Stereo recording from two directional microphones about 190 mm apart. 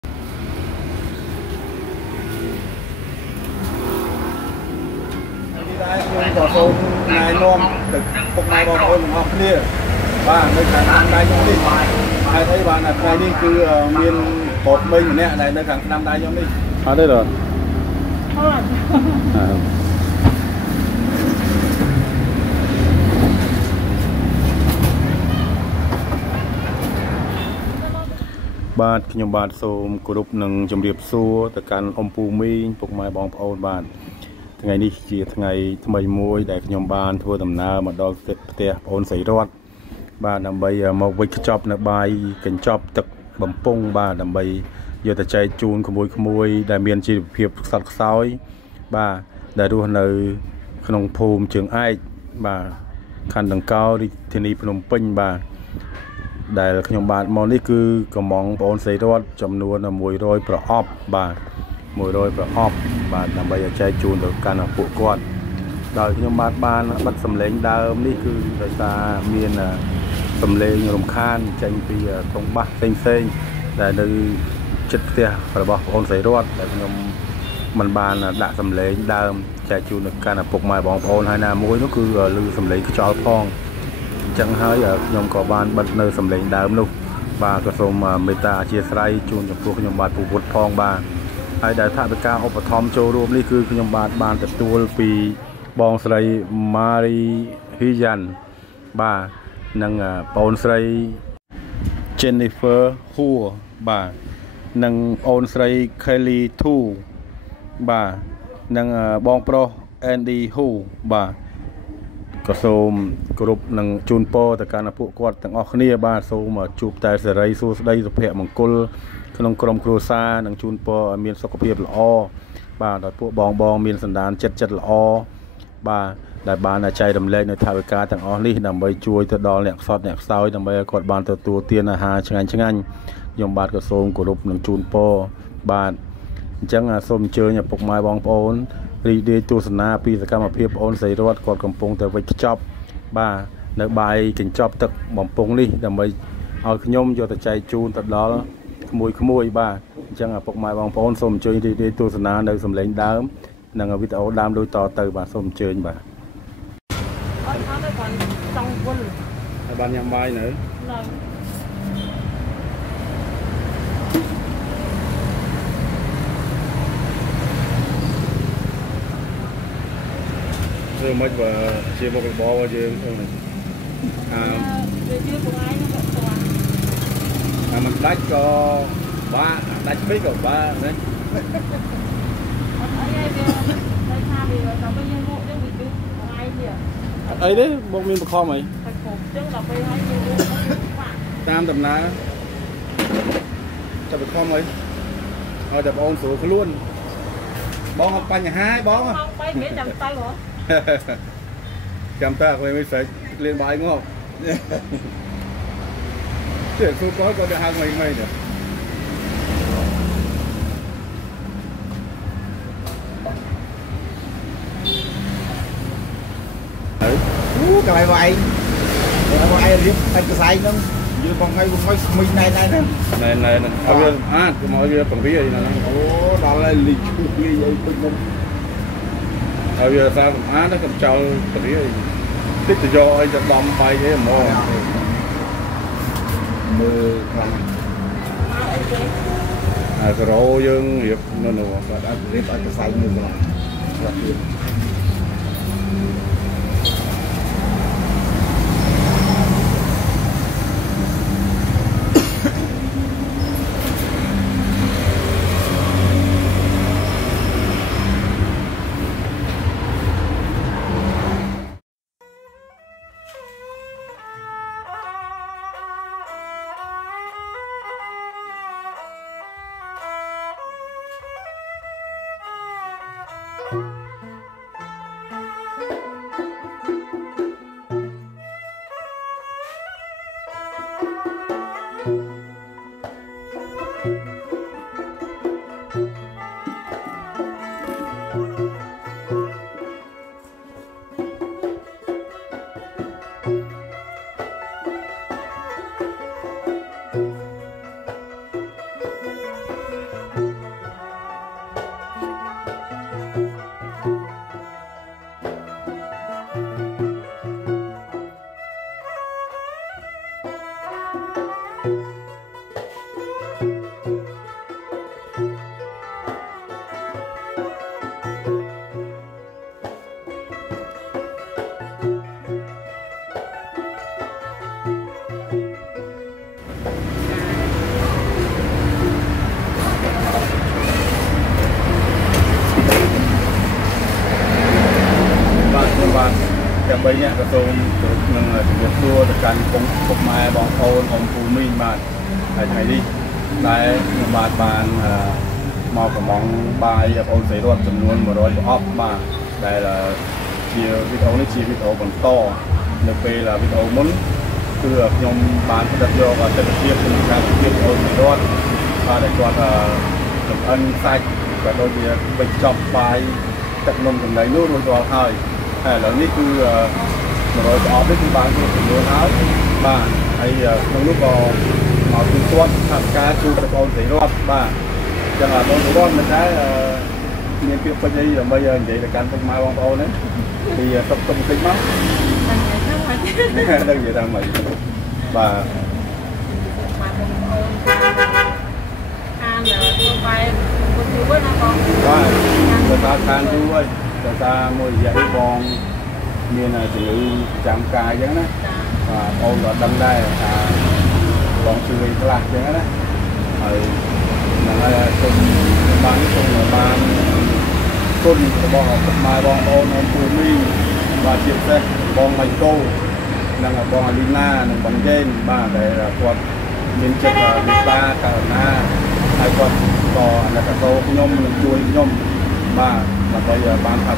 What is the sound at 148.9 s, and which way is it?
Speech, 5° left (ahead or behind).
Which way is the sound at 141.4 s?
20° left (ahead or behind).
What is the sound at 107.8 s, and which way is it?
Speech, 25° left (ahead or behind).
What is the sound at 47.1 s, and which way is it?
Speech, 20° left (ahead or behind).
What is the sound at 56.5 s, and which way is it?
Speech, 20° left (ahead or behind).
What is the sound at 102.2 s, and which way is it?
Speech, 30° left (ahead or behind).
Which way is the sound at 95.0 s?
15° left (ahead or behind).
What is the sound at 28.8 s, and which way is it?
Speech, 20° left (ahead or behind).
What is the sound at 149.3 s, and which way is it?
Speech, 20° left (ahead or behind).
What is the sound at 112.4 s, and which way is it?
Speech, 10° left (ahead or behind).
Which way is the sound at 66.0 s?
15° left (ahead or behind).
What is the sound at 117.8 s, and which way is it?
Speech, 25° left (ahead or behind).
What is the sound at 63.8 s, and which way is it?
Speech, 15° left (ahead or behind).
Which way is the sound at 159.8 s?
55° right (ahead or behind).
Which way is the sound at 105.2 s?
20° left (ahead or behind).